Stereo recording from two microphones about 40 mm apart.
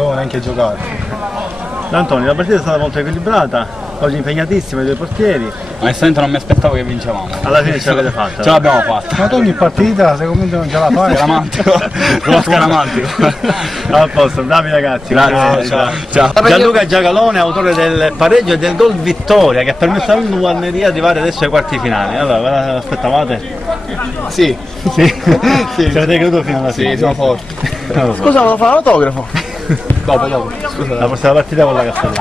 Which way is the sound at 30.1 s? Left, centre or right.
Centre.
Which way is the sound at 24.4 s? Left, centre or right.
Centre.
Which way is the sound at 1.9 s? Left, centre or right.
Centre.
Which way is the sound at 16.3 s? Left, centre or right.
Centre.